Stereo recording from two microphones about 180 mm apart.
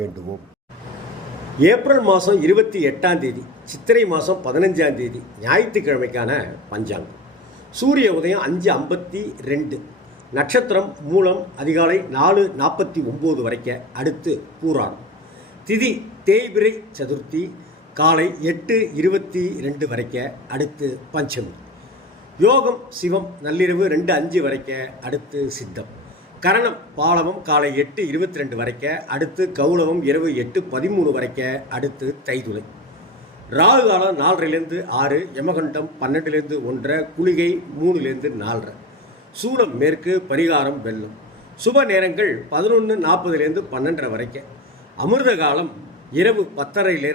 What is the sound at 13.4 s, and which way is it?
Speech, 65° right (ahead or behind).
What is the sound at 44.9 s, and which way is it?
A man's voice, 60° right (ahead or behind).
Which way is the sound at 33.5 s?
65° right (ahead or behind).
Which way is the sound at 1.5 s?
55° right (ahead or behind).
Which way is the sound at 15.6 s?
60° right (ahead or behind).